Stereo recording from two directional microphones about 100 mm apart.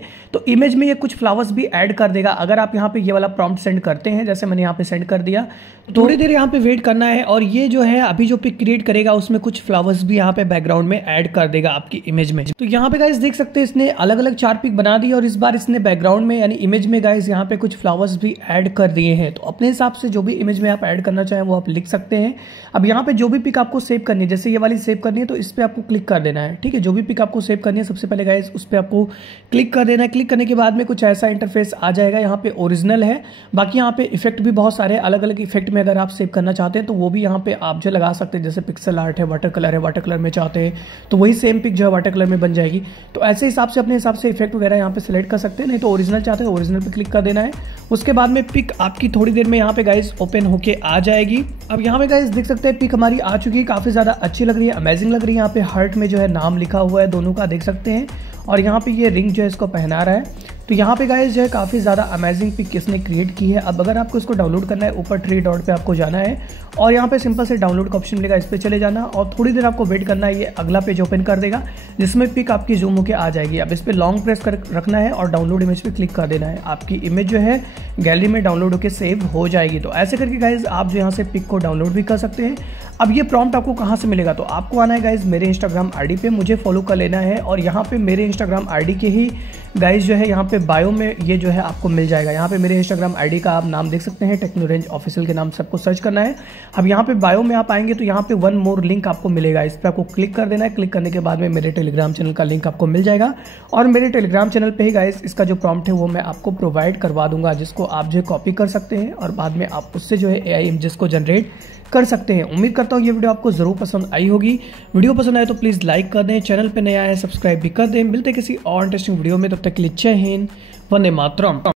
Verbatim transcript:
तो इमेज में ये कुछ फ्लावर्स भी ऐड कर देगा अगर आप यहाँ पे ये वाला प्रॉम्प्ट सेंड करते हैं, जैसे मैंने यहाँ पे सेंड कर दिया। तो थोड़ी देर यहाँ पे वेट करना है और ये जो है अभी जो पिक क्रिएट करेगा उसमें कुछ फ्लावर्स भी यहाँ पे बैकग्राउंड में ऐड कर देगा आपकी इमेज में। तो यहाँ पे गाइस देख सकते हैं इसने अलग अलग चार पिक बना दी और इस बार इसने बैकग्राउंड में यानी इमेज में गाइस यहाँ पे कुछ फ्लावर्स भी ऐड कर दिए हैं। तो अपने हिसाब से जो भी इमेज में आप ऐड करना चाहें वो आप लिख सकते हैं। अब यहाँ पे जो भी पिक आपको सेव करनी है, जैसे ये वाली सेव करनी है तो इस पे आपको क्लिक कर देना है, ठीक है। जो भी पिक आपको सेव करनी है सबसे पहले गाइस उस पे आपको क्लिक कर देना है। क्लिक करने के बाद में कुछ ऐसा इंटरफेस आ जाएगा। यहाँ पे ओरिजिनल है, बाकी यहाँ पे इफेक्ट भी बहुत सारे अलग अलग इफेक्ट में अगर आप सेव करना चाहते हैं तो वो भी यहाँ पे आप जो लगा सकते हैं। जैसे पिक्सल आर्ट है, वाटर कलर है, वाटर कलर में चाहते हैं तो वही सेम पिक जो है वाटर कलर में बन जाएगी। तो ऐसे हिसाब से अपने हिसाब से इफेक्ट वगैरह यहाँ पे सिलेक्ट कर सकते हैं। नहीं तो ओरिजिनल चाहते हैं ओरिजिनल पे क्लिक कर देना है। उसके बाद में पिक आपकी थोड़ी देर में यहाँ पे गाइस ओपन होके आ जाएगी। अब यहाँ पे गाइस देख सकते हैं पिक हमारी आ चुकी है, काफी ज्यादा अच्छी लग रही है, अमेजिंग लग रही है। यहाँ पे हार्ट में जो है नाम लिखा हुआ है दोनों का, देख सकते हैं। और यहाँ पे ये रिंग जो है इसको पहना रहा है। तो यहाँ पे गाइस जो है काफ़ी ज़्यादा अमेजिंग पिक किसने क्रिएट की है। अब अगर आपको इसको डाउनलोड करना है ऊपर थ्री डॉट पे आपको जाना है और यहाँ पे सिंपल से डाउनलोड का ऑप्शन मिलेगा, इस पर चले जाना और थोड़ी देर आपको वेट करना है। ये अगला पेज ओपन कर देगा जिसमें पिक आपकी जूम होकर आ जाएगी। अब इस पर लॉन्ग प्रेस कर रखना है और डाउनलोड इमेज पे क्लिक कर देना है। आपकी इमेज जो है गैलरी में डाउनलोड होकर सेव हो जाएगी। तो ऐसे करके गाइज आप जो यहाँ से पिक को डाउनलोड भी कर सकते हैं। अब ये प्रॉम्प्ट आपको कहाँ से मिलेगा, तो आपको आना है गाइज मेरे इंस्टाग्राम आईडी पे, मुझे फॉलो कर लेना है और यहाँ पे मेरे इंस्टाग्राम आईडी के ही गाइज जो है यहाँ पे बायो में ये जो है आपको मिल जाएगा। यहाँ पे मेरे इंस्टाग्राम आईडी का आप नाम देख सकते हैं, टेक्नोरेंज ऑफिशियल के नाम से आपको सर्च करना है। अब यहाँ पे बायो में आप आएंगे तो यहाँ पे वन मोर लिंक आपको मिलेगा, इस पर आपको क्लिक कर देना है। क्लिक करने के बाद में मेरे टेलीग्राम चैनल का लिंक आपको मिल जाएगा और मेरे टेलीग्राम चैनल पे ही गाइज इसका जो प्रॉम्प्ट है वो मैं आपको प्रोवाइड करवा दूंगा, जिसको आप जो है कॉपी कर सकते हैं और बाद में आप उससे जो है एआई इमेजेस को जनरेट कर सकते हैं। उम्मीद करता हूँ ये वीडियो आपको जरूर पसंद आई होगी। वीडियो पसंद आए तो प्लीज लाइक कर दें, चैनल पे नया है सब्सक्राइब भी कर दें। मिलते किसी और इंटरेस्टिंग वीडियो में, तब तक के लिए जय हिंद, वंदे मातरम।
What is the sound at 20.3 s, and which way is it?
A woman's voice, 40° right (ahead or behind).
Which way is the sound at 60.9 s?
35° right (ahead or behind).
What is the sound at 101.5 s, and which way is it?
Speech, 40° right (ahead or behind).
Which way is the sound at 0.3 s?
25° right (ahead or behind).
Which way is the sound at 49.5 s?
60° right (ahead or behind).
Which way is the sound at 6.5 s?
90° right.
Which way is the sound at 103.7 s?
35° right (ahead or behind).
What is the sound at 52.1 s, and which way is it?
Speech, 40° right (ahead or behind).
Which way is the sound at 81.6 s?
25° right (ahead or behind).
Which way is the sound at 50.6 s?
90° right.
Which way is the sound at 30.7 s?
45° right (ahead or behind).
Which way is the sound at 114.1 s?
65° right (ahead or behind).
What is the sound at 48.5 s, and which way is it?
Speech, 90° right.